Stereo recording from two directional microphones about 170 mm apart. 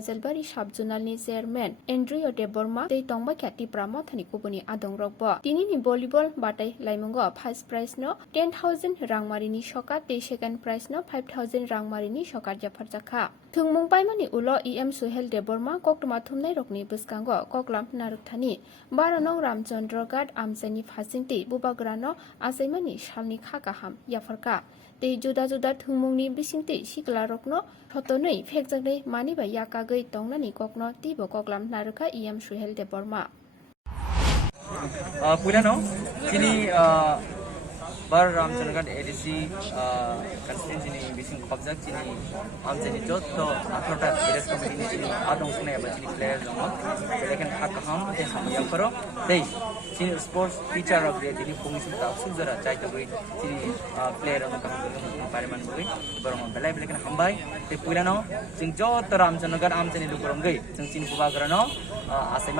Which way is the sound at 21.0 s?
30° left (ahead or behind).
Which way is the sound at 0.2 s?
35° left (ahead or behind).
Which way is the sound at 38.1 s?
10° left (ahead or behind).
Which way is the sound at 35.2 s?
30° left (ahead or behind).